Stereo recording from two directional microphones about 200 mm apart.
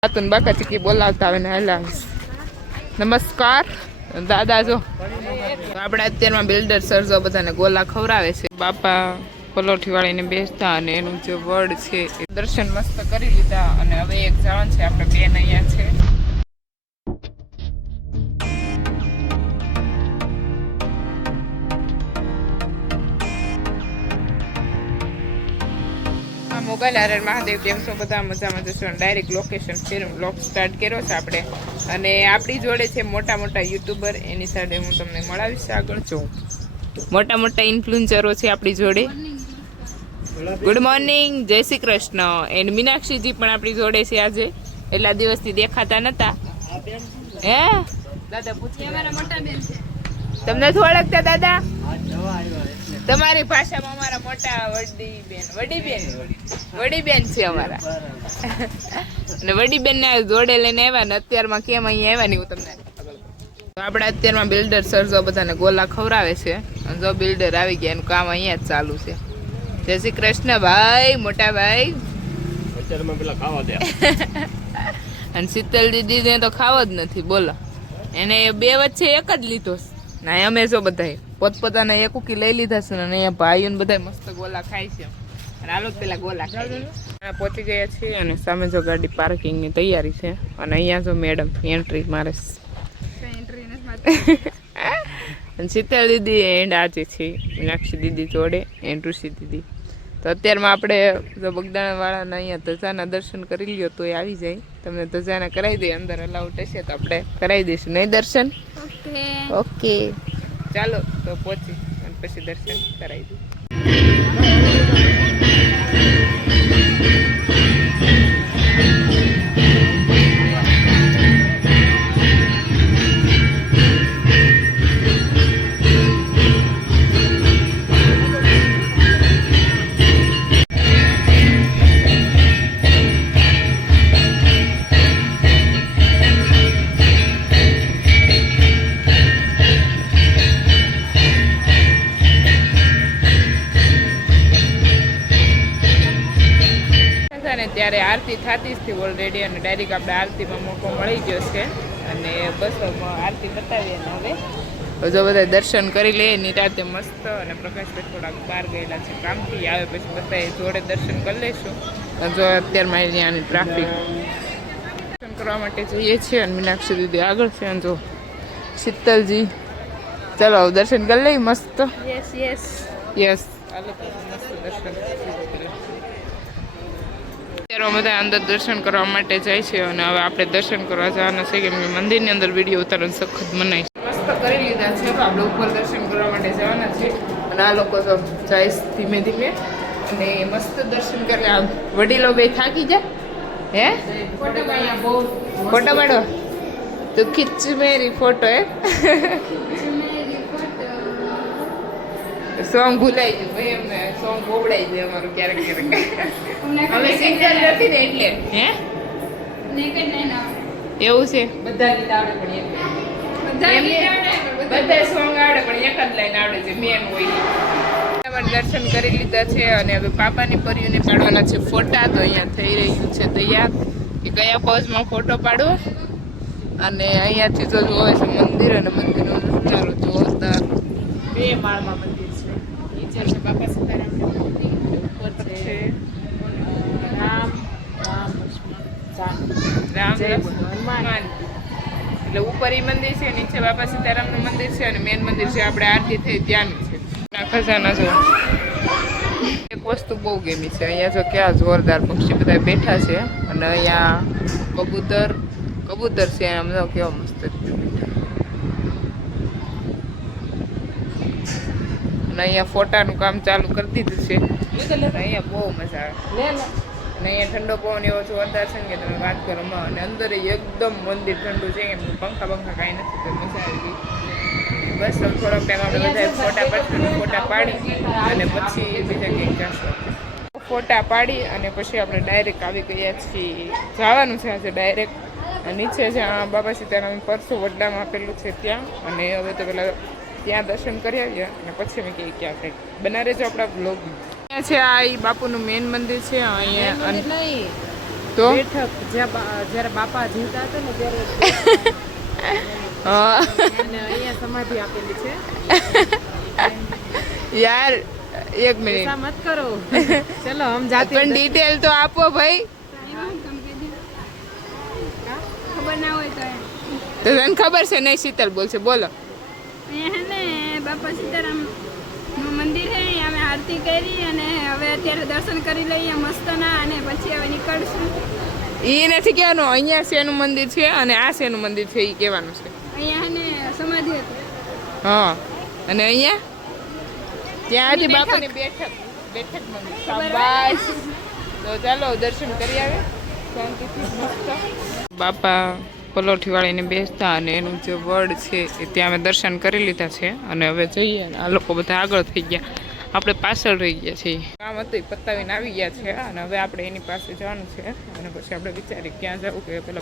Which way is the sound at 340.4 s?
Centre (ahead or behind).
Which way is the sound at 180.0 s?
Centre (ahead or behind).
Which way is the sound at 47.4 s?
25° right (ahead or behind).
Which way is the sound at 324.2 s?
5° left (ahead or behind).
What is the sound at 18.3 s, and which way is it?
Music, centre (ahead or behind).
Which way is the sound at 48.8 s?
25° left (ahead or behind).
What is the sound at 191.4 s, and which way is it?
A woman's voice, 20° left (ahead or behind).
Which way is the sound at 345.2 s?
Centre (ahead or behind).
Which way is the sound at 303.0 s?
15° right (ahead or behind).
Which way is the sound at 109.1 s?
5° left (ahead or behind).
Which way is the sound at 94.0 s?
10° right (ahead or behind).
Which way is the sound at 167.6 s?
10° right (ahead or behind).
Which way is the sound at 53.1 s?
10° left (ahead or behind).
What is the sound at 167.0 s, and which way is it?
Speech, 25° right (ahead or behind).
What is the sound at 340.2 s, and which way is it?
Speech, 10° left (ahead or behind).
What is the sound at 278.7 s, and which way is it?
A woman's voice, 10° left (ahead or behind).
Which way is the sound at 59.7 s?
25° right (ahead or behind).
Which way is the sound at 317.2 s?
15° right (ahead or behind).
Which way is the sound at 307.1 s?
15° right (ahead or behind).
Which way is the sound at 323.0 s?
10° left (ahead or behind).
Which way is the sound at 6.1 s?
20° right (ahead or behind).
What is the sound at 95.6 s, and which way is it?
Speech, 25° right (ahead or behind).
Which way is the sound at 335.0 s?
15° right (ahead or behind).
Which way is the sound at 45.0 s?
15° right (ahead or behind).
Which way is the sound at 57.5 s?
10° right (ahead or behind).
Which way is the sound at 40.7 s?
40° right (ahead or behind).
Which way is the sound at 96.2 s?
10° right (ahead or behind).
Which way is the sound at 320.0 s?
5° left (ahead or behind).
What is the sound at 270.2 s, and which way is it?
A woman's voice, 15° left (ahead or behind).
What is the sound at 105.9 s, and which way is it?
Speech, 5° left (ahead or behind).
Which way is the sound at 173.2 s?
30° left (ahead or behind).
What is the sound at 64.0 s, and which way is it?
Speech, 15° right (ahead or behind).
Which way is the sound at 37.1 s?
30° right (ahead or behind).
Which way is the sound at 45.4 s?
30° right (ahead or behind).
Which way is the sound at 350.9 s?
25° right (ahead or behind).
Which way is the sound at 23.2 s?
Centre (ahead or behind).